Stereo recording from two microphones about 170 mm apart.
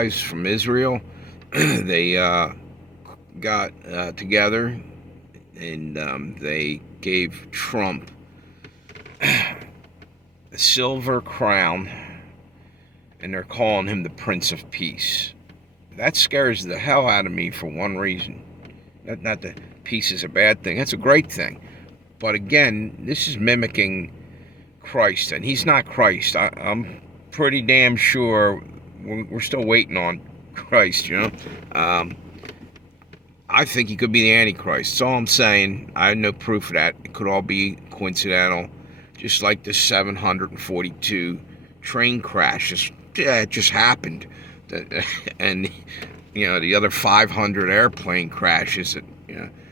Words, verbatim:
from Israel. They uh, got uh, together and um, they gave Trump a silver crown, and they're calling him the Prince of Peace. That scares the hell out of me for one reason. Not, not that peace is a bad thing. That's a great thing. But again, this is mimicking Christ, and he's not Christ. I, I'm pretty damn sure we're, we're still waiting on Christ, you know. Um, I think he could be the Antichrist. That's all I'm saying. I have no proof of that. It could all be coincidental. Just like the seven hundred forty-two train crash. Just, yeah, it just happened. And, you know, the other five hundred airplane crashes that, you know,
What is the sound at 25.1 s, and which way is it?
Speech, 65° left (ahead or behind).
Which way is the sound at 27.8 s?
65° left (ahead or behind).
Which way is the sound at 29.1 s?
60° left (ahead or behind).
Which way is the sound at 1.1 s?
65° left (ahead or behind).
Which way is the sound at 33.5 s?
65° left (ahead or behind).